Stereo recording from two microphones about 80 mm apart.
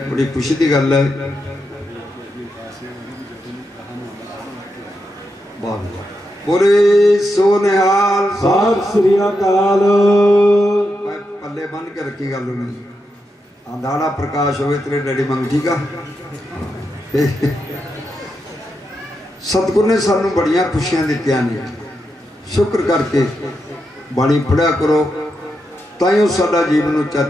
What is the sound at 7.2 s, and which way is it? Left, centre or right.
Music, left.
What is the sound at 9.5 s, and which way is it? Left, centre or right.
Music, left.